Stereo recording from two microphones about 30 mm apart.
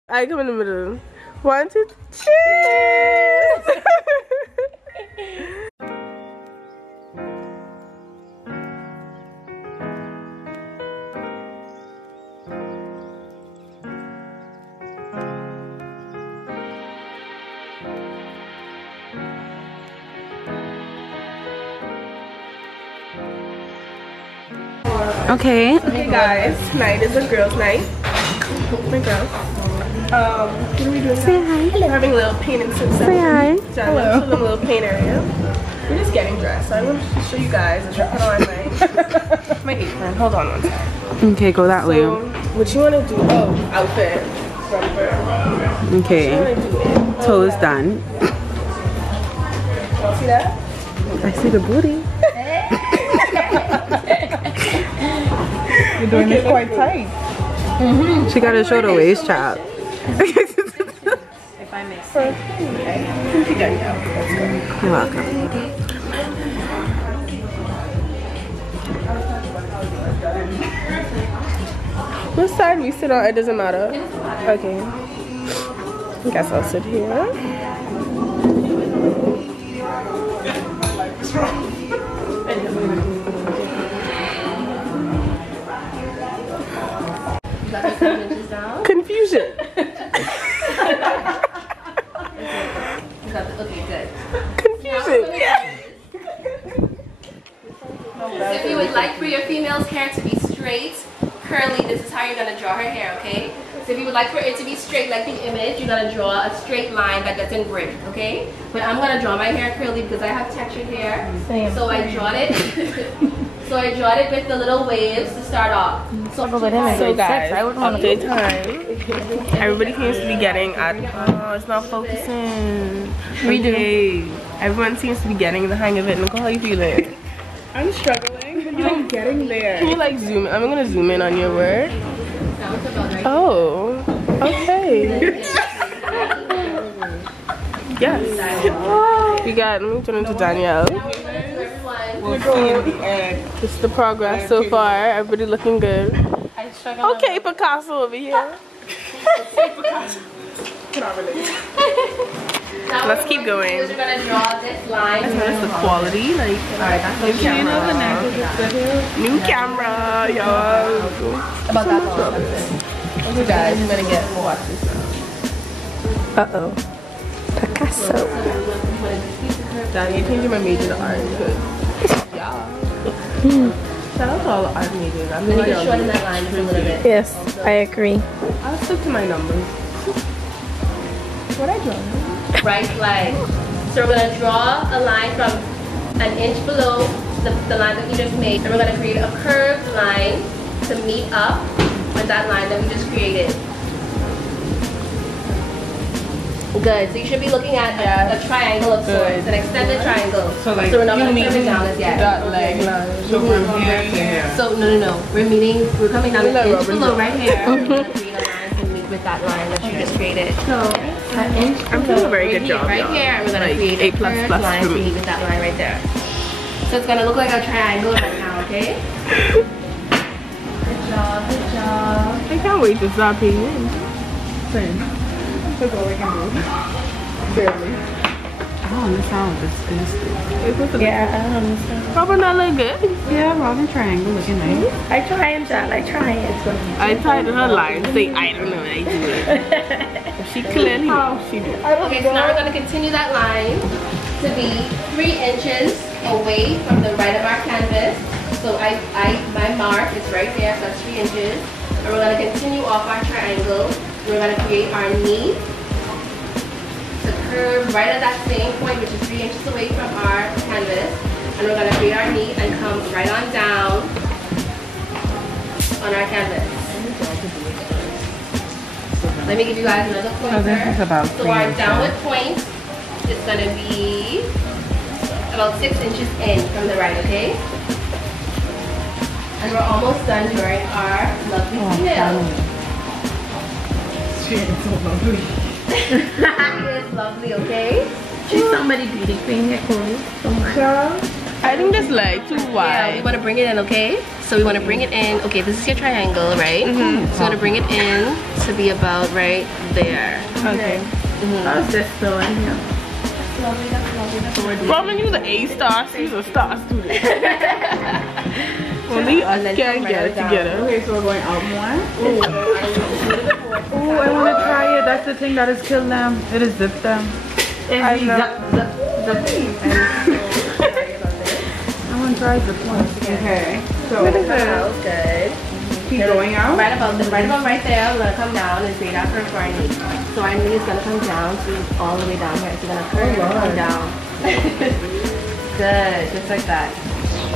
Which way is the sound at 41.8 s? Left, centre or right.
Centre.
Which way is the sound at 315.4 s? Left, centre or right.
Centre.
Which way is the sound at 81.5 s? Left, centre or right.
Centre.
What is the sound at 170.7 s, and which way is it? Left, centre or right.
A woman's voice, centre.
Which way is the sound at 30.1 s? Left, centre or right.
Centre.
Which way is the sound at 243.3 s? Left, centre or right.
Centre.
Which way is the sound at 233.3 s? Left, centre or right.
Centre.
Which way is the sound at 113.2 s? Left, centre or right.
Right.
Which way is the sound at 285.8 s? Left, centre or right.
Centre.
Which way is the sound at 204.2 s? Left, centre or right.
Centre.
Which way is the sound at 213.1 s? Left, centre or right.
Right.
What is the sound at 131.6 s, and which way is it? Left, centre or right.
Speech, right.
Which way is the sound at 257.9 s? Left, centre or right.
Centre.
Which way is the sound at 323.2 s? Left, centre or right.
Centre.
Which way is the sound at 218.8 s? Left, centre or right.
Centre.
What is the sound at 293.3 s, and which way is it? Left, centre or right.
Speech, centre.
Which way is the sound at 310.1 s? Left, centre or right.
Centre.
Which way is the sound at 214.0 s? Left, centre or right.
Right.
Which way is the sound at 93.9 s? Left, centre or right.
Centre.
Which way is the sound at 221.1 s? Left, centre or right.
Centre.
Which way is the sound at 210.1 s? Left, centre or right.
Centre.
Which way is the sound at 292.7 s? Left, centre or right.
Left.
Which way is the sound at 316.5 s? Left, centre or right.
Left.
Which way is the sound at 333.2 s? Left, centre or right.
Centre.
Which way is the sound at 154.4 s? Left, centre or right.
Left.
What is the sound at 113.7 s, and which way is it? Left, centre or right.
A woman's voice, centre.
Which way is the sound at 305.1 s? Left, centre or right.
Left.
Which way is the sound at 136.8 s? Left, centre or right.
Left.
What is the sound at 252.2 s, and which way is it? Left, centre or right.
A woman's voice, centre.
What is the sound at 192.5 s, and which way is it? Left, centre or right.
A woman's voice, centre.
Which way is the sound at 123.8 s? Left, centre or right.
Centre.